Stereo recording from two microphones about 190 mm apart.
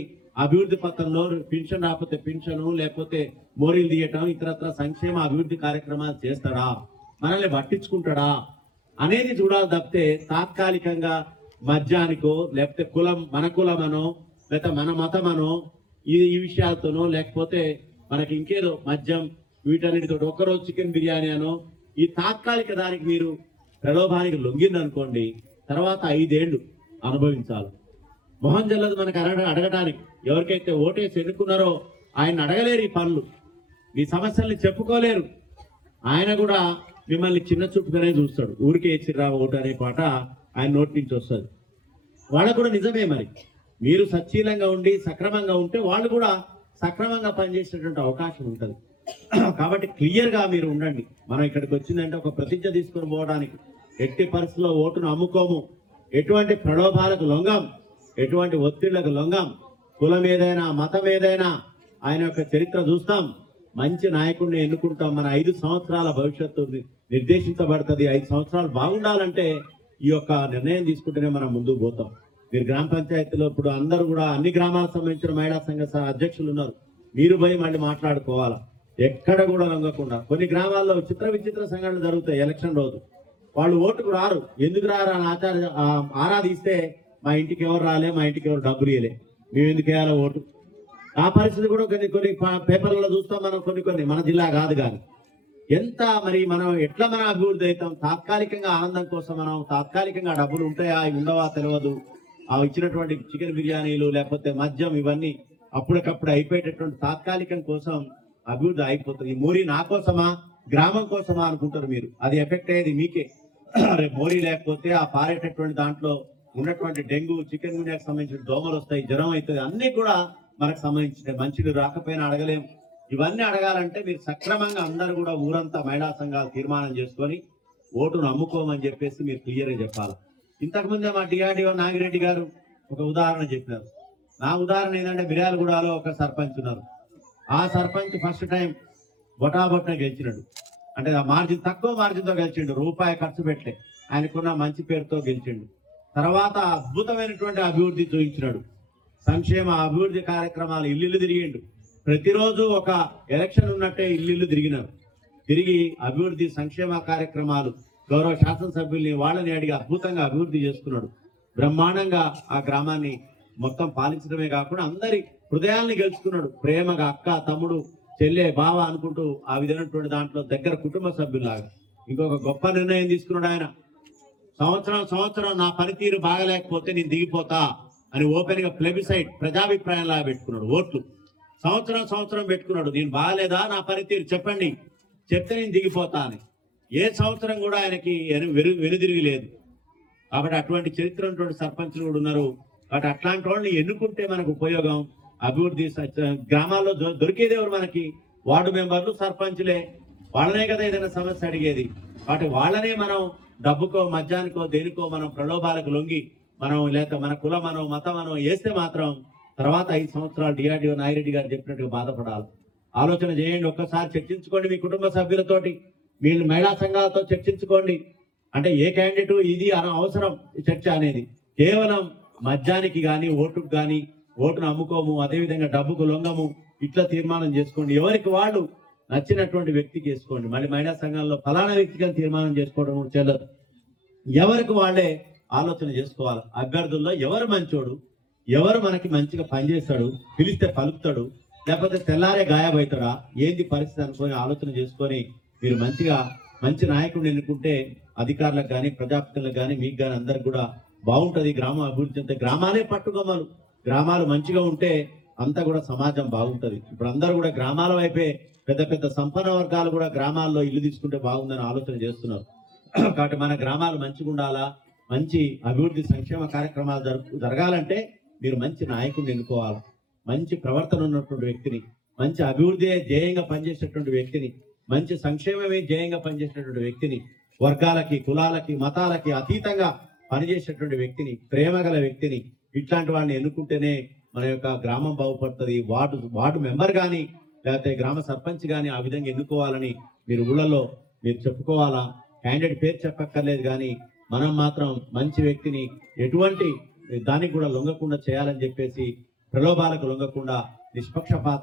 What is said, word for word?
అభివృద్ధి పత్రంలో పెన్షన్ రాకపోతే పెన్షన్, లేకపోతే మోరీలు తీయటం, ఇతరత్ర సంక్షేమ అభివృద్ధి కార్యక్రమాలు చేస్తాడా, మనల్ని పట్టించుకుంటాడా అనేది చూడాలి తప్పితే తాత్కాలికంగా మద్యానికో లేకపోతే కులం మన కులమనో లేకపోతే మన మతమనో ఈ ఈ విషయాలతోనో లేకపోతే మనకి ఇంకేదో మద్యం వీటన్నిటితో ఒక్కరోజు చికెన్ బిర్యానీ అనో ఈ తాత్కాలిక దానికి మీరు ప్రలోభానికి లొంగిందనుకోండి, తర్వాత ఐదేళ్లు అనుభవించాలి. మొహం జల్లదు మనకు అడగ అడగడానికి ఎవరికైతే ఓటేసి ఎన్నుకున్నారో ఆయన అడగలేరు ఈ పనులు, మీ సమస్యల్ని చెప్పుకోలేరు. ఆయన కూడా మిమ్మల్ని చిన్న చూపుగానే చూస్తాడు. ఊరికే ఇచ్చిరా ఓటు అనే పాట ఆయన నోటి నుంచి వస్తుంది. వాళ్ళకు కూడా నిజమే, మరి మీరు సచ్చీలంగా ఉండి సక్రమంగా ఉంటే వాళ్ళు కూడా సక్రమంగా పనిచేసేటువంటి అవకాశం ఉంటుంది. కాబట్టి క్లియర్గా మీరు ఉండండి. మనం ఇక్కడికి వచ్చిందంటే ఒక ప్రతిజ్ఞ తీసుకొని పోవడానికి, ఎట్టి పరిస్థితుల్లో ఓటును అమ్ముకోము, ఎటువంటి ప్రలోభాలకు లొంగం, ఎటువంటి ఒత్తిళ్లకు లొంగం. కులం ఏదైనా మతం ఏదైనా ఆయన యొక్క చరిత్ర చూస్తాం, మంచి నాయకుడిని ఎన్నుకుంటాం. మన ఐదు సంవత్సరాల భవిష్యత్తు నిర్దేశించబడుతుంది. ఐదు సంవత్సరాలు బాగుండాలంటే ఈ యొక్క నిర్ణయం తీసుకుంటేనే మనం ముందుకు పోతాం. మీరు గ్రామ పంచాయతీలో ఇప్పుడు అందరూ కూడా అన్ని గ్రామాలకు సంబంధించిన మహిళా సంఘ అధ్యక్షులు ఉన్నారు. మీరు పోయి మళ్ళీ మాట్లాడుకోవాలా, ఎక్కడ కూడా లొంగకుండా. కొన్ని గ్రామాల్లో చిత్ర విచిత్ర సంఘటనలు జరుగుతాయి. ఎలక్షన్ రోజు వాళ్ళు ఓటుకు రారు. ఎందుకు రారు అని ఆచార ఆరాధిస్తే మా ఇంటికి ఎవరు రాలే, మా ఇంటికి ఎవరు డబ్బులు ఇవ్వలే, మేము ఎందుకు వేయాలో ఓటు. ఆ పరిస్థితి కూడా కొన్ని కొన్ని పేపర్లలో చూస్తాం మనం. కొన్ని కొన్ని మన జిల్లా కాదు కానీ ఎంత మరి మనం ఎట్లా మనం అభివృద్ధి అవుతాం? తాత్కాలికంగా ఆనందం కోసం మనం తాత్కాలికంగా డబ్బులు ఉంటాయా ఉండవా తెలియదు. ఆ ఇచ్చినటువంటి చికెన్ బిర్యానీలు లేకపోతే మద్యం ఇవన్నీ అప్పటికప్పుడు అయిపోయేటటువంటి తాత్కాలికం కోసం అభివృద్ధి అయిపోతుంది. మోరీ నా కోసమా గ్రామం కోసమా అనుకుంటారు మీరు, అది ఎఫెక్ట్ అయ్యేది మీకే. రేపు మోరీ లేకపోతే ఆ పారేటటువంటి దాంట్లో ఉన్నటువంటి డెంగ్యూ చికెన్ గున్యాకి సంబంధించిన దోమలు వస్తాయి, జ్వరం అవుతుంది, అన్ని కూడా మనకు సంబంధించిన. మంచిని రాకపోయినా అడగలేము. ఇవన్నీ అడగాలంటే మీరు సక్రమంగా అందరూ కూడా ఊరంతా మహిళా సంఘాలు తీర్మానం చేసుకొని ఓటును అమ్ముకోమని చెప్పేసి మీరు క్లియర్గా చెప్పాలి. ఇంతకుముందే మా టీఆర్డీఓ నాగిరెడ్డి గారు ఒక ఉదాహరణ చెప్పినారు. నా ఉదాహరణ ఏంటంటే మిర్యాలగూడలో ఒక సర్పంచ్ ఉన్నారు. ఆ సర్పంచ్ ఫస్ట్ టైం బొటాబొట్న గెలిచినాడు. అంటే ఆ మార్జిన్ తక్కువ మార్జిన్తో గెలిచిండు, రూపాయి ఖర్చు పెట్టలే, ఆయనకున్న మంచి పేరుతో గెలిచిండు. తర్వాత అద్భుతమైనటువంటి అభివృద్ధి చూపించినాడు. సంక్షేమ అభివృద్ధి కార్యక్రమాలు ఇల్లు తిరిగిండు. ప్రతిరోజు ఒక ఎలక్షన్ ఉన్నట్టే ఇల్లు తిరిగినారు. తిరిగి అభివృద్ధి సంక్షేమ కార్యక్రమాలు గౌరవ శాసనసభ్యుల్ని వాళ్ళని అడిగి అద్భుతంగా అభివృద్ధి చేసుకున్నాడు. బ్రహ్మాండంగా ఆ గ్రామాన్ని మొత్తం పాలించడమే కాకుండా అందరి హృదయాల్ని గెలుచుకున్నాడు. ప్రేమగా అక్క, తమ్ముడు, చెల్లె, బావ అనుకుంటూ ఆ విధమైనటువంటి దాంట్లో దగ్గర కుటుంబ సభ్యుల్లాగా. ఇంకొక గొప్ప నిర్ణయం తీసుకున్నాడు ఆయన. సంవత్సరం సంవత్సరం నా పనితీరు బాగలేకపోతే నేను దిగిపోతా అని ఓపెన్ గా ప్లెబిసైడ్ ప్రజాభిప్రాయంలాగా పెట్టుకున్నాడు. ఓట్లు సంవత్సరం సంవత్సరం పెట్టుకున్నాడు. నేను బాగలేదా, నా పనితీరు చెప్పండి, చెప్తే నేను దిగిపోతా అని. ఏ సంవత్సరం కూడా ఆయనకి వెనుదిరిగి లేదు. కాబట్టి అటువంటి చరిత్ర ఉన్నటువంటి సర్పంచులు కూడా ఉన్నారు. కాబట్టి అట్లాంటి వాళ్ళని ఎన్నుకుంటే మనకు ఉపయోగం. అభివృద్ధి గ్రామాల్లో దొరికేది ఎవరు మనకి? వార్డు మెంబర్లు, సర్పంచులే. వాళ్ళనే కదా ఏదైనా సమస్య అడిగేది. కాబట్టి వాళ్ళనే మనం డబ్బుకో, మద్యానికో, దేనికో మనం ప్రలోభాలకు లొంగి మనం లేక మన కులమనో మతమనో వేస్తే మాత్రం తర్వాత ఐదు సంవత్సరాలు డిఆర్డీఓ నాగిరెడ్డి గారు చెప్పినట్టుగా బాధపడాలి. ఆలోచన చేయండి, ఒక్కసారి చర్చించుకోండి మీ కుటుంబ సభ్యులతోటి, మీ మహిళా సంఘాలతో చర్చించుకోండి. అంటే ఏ క్యాండిడేట్ ఇది అన అవసరం చర్చ అనేది. కేవలం మద్యానికి కానీ, ఓటుకు కానీ, ఓటును అమ్ముకోము, అదేవిధంగా డబ్బుకు లొంగము, ఇట్లా తీర్మానం చేసుకోండి. ఎవరికి వాళ్ళు నచ్చినటువంటి వ్యక్తికి వేసుకోండి. మళ్ళీ మహిళా సంఘాల్లో ఫలానా వ్యక్తిగా తీర్మానం చేసుకోవడం కూడా చెల్లదు. ఎవరికి వాళ్ళే ఆలోచన చేసుకోవాలి. అభ్యర్థుల్లో ఎవరు మంచోడు, ఎవరు మనకి మంచిగా పనిచేస్తాడు, పిలిస్తే పలుకుతాడు, లేకపోతే తెల్లారే గాయబవుతాడా, ఏంది పరిస్థితి అనుకొని ఆలోచన చేసుకొని మీరు మంచిగా మంచి నాయకుడిని ఎన్నుకుంటే అధికారులకు కానీ, ప్రజాప్రతినిధులకు కానీ, మీకు కానీ అందరికి కూడా బాగుంటుంది. గ్రామం అభివృద్ధి చెందితే గ్రామాలే పట్టుకోమలు. గ్రామాలు మంచిగా ఉంటే అంతా కూడా సమాజం బాగుంటుంది. ఇప్పుడు అందరూ కూడా గ్రామాల వైపే, పెద్ద పెద్ద సంపన్న వర్గాలు కూడా గ్రామాల్లో ఇల్లు తీసుకుంటే బాగుందని ఆలోచన చేస్తున్నారు. కాబట్టి మన గ్రామాలు మంచిగా ఉండాలా, మంచి అభివృద్ధి సంక్షేమ కార్యక్రమాలు జరుపు జరగాలంటే మీరు మంచి నాయకుడిని ఎన్నుకోవాలి. మంచి ప్రవర్తన ఉన్నటువంటి వ్యక్తిని, మంచి అభివృద్ధి ధ్యేయంగా పనిచేసేటువంటి వ్యక్తిని, మంచి సంక్షేమమే ధ్యేయంగా పనిచేసేటువంటి వ్యక్తిని, వర్గాలకి, కులాలకి, మతాలకి అతీతంగా పనిచేసేటువంటి వ్యక్తిని, ప్రేమగల వ్యక్తిని, ఇట్లాంటి వాళ్ళని ఎన్నుకుంటేనే మన యొక్క గ్రామం బాగుపడుతుంది. వార్డు వార్డు మెంబర్ కానీ, లేకపోతే గ్రామ సర్పంచ్ కానీ ఆ విధంగా ఎన్నుకోవాలని మీరు ఊళ్ళలో మీరు చెప్పుకోవాలా. క్యాండిడేట్ పేరు చెప్పక్కర్లేదు, కానీ మనం మాత్రం మంచి వ్యక్తిని ఎటువంటి దానికి కూడా లొంగకుండా చేయాలని చెప్పేసి, ప్రలోభాలకు లొంగకుండా నిష్పక్షపాత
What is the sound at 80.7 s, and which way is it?
Speech, 55° right (ahead or behind).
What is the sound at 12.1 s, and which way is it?
A man's voice, 50° right (ahead or behind).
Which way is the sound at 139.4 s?
55° right (ahead or behind).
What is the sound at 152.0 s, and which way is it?
A man's voice, 50° right (ahead or behind).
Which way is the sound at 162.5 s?
45° right (ahead or behind).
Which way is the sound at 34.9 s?
50° right (ahead or behind).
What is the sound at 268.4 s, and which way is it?
A man's voice, 60° right (ahead or behind).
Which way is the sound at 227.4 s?
50° right (ahead or behind).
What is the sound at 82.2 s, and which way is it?
A man's voice, 5° left (ahead or behind).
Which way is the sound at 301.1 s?
65° right (ahead or behind).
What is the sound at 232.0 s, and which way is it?
Speech, 50° right (ahead or behind).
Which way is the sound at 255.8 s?
55° right (ahead or behind).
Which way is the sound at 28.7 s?
55° right (ahead or behind).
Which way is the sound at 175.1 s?
50° right (ahead or behind).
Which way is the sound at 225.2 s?
50° right (ahead or behind).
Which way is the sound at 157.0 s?
50° right (ahead or behind).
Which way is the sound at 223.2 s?
50° right (ahead or behind).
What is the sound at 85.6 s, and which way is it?
A man's voice, 55° right (ahead or behind).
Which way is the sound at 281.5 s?
60° right (ahead or behind).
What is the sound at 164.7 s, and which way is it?
A man's voice, 50° right (ahead or behind).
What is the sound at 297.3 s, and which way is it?
Speech, 65° right (ahead or behind).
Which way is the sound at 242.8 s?
50° right (ahead or behind).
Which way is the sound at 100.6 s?
55° right (ahead or behind).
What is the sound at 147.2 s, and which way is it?
Speech, 50° right (ahead or behind).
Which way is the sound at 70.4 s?
50° right (ahead or behind).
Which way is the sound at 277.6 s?
60° right (ahead or behind).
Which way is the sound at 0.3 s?
50° right (ahead or behind).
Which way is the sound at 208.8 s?
50° right (ahead or behind).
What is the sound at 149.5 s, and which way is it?
A man's voice, 55° right (ahead or behind).